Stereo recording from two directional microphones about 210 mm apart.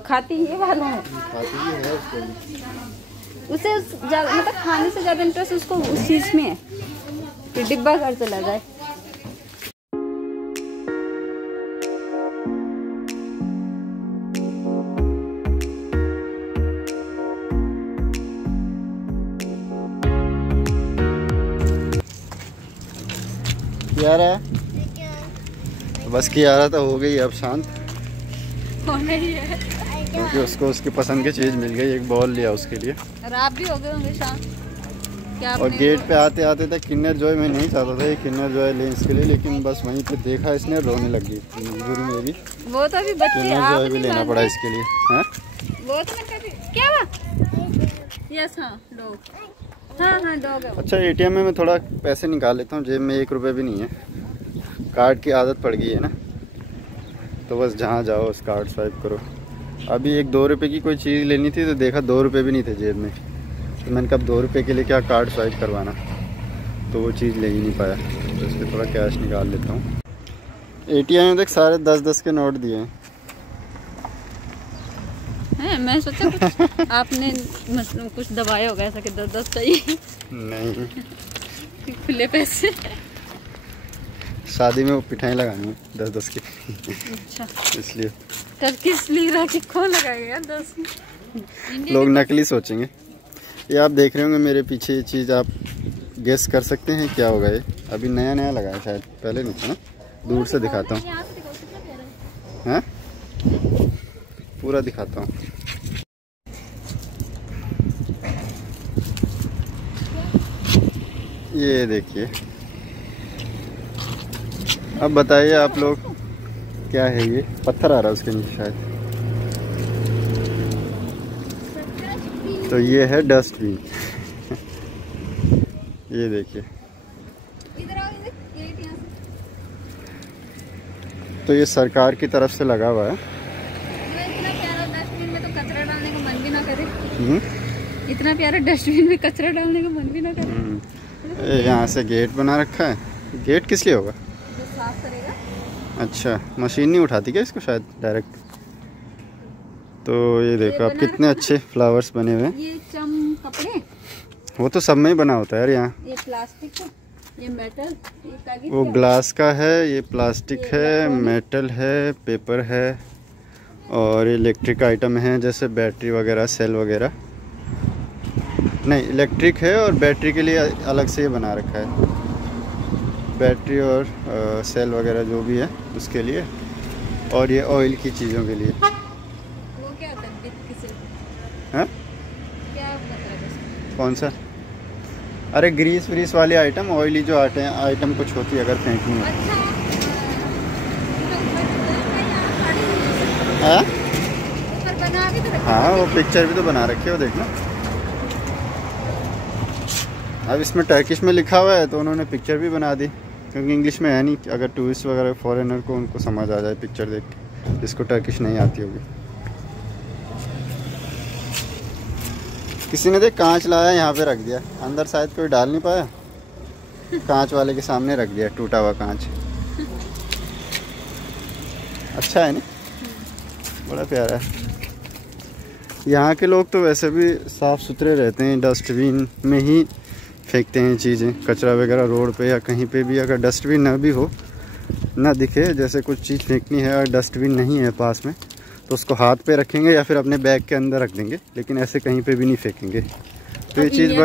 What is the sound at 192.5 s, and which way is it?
Vehicle, 55° left (ahead or behind).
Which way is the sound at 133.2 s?
50° left (ahead or behind).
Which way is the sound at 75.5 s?
20° left (ahead or behind).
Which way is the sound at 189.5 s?
50° left (ahead or behind).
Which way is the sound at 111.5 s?
5° left (ahead or behind).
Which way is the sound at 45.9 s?
40° left (ahead or behind).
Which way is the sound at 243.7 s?
30° left (ahead or behind).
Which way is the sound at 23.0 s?
25° left (ahead or behind).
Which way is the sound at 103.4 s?
25° left (ahead or behind).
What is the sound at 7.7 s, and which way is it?
Speech, centre (ahead or behind).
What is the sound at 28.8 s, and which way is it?
A woman's voice, 30° left (ahead or behind).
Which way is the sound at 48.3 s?
55° left (ahead or behind).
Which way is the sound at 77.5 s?
20° left (ahead or behind).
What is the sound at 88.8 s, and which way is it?
Speech, 25° left (ahead or behind).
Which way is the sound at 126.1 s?
5° left (ahead or behind).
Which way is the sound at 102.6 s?
15° left (ahead or behind).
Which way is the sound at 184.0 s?
5° left (ahead or behind).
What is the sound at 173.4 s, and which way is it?
Speech, centre (ahead or behind).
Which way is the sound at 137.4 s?
45° right (ahead or behind).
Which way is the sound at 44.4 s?
5° right (ahead or behind).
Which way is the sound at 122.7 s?
10° left (ahead or behind).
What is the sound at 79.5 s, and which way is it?
Speech, 45° left (ahead or behind).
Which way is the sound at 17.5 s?
Centre (ahead or behind).